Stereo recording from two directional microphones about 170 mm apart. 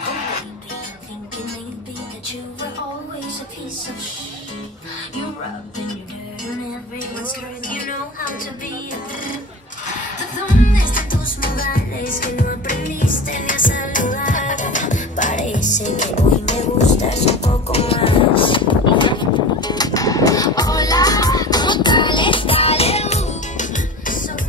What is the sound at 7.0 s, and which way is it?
Music, 55° left (ahead or behind).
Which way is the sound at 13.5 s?
50° left (ahead or behind).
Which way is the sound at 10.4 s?
50° left (ahead or behind).